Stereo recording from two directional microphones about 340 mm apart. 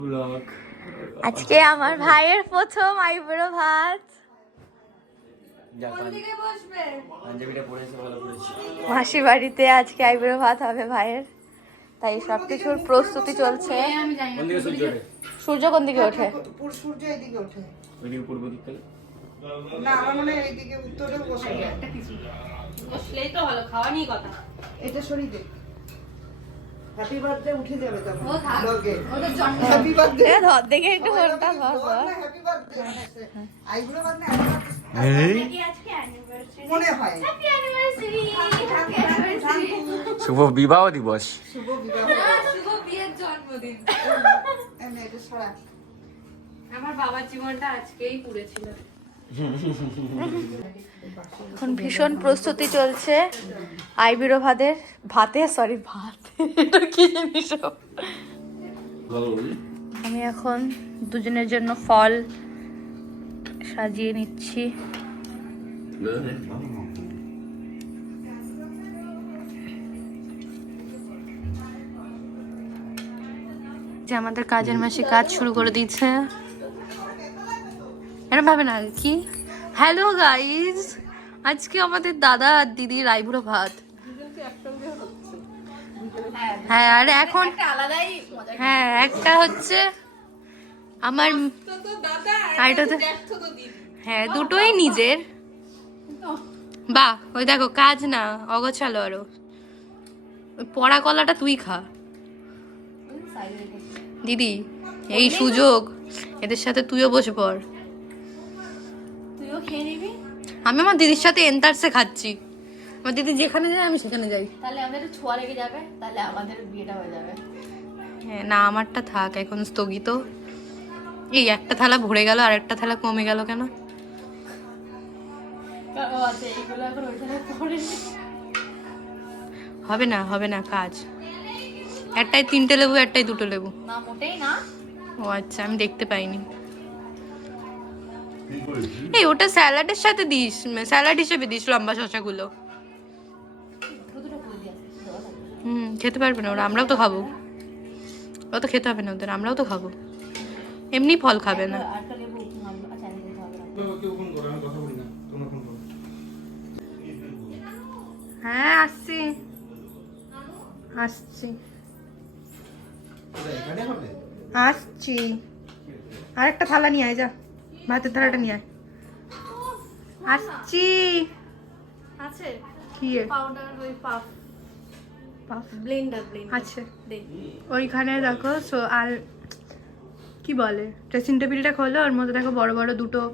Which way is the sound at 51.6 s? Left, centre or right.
Centre.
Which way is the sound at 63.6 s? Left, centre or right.
Centre.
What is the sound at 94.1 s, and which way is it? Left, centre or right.
Speech, centre.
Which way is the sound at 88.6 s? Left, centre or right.
Centre.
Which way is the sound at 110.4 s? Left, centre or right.
Centre.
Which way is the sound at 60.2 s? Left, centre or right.
Centre.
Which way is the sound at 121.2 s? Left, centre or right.
Centre.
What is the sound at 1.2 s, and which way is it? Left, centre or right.
A woman's voice, centre.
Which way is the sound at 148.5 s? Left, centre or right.
Centre.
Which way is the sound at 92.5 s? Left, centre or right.
Centre.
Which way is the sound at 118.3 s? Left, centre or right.
Centre.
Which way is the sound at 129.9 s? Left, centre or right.
Centre.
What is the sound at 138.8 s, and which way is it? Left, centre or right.
A woman's voice, centre.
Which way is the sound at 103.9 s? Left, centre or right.
Centre.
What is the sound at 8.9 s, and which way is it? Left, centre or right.
A woman's voice, centre.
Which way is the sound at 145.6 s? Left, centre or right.
Centre.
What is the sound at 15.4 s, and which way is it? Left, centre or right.
A woman's voice, centre.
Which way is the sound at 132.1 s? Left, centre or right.
Centre.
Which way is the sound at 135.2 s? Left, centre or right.
Centre.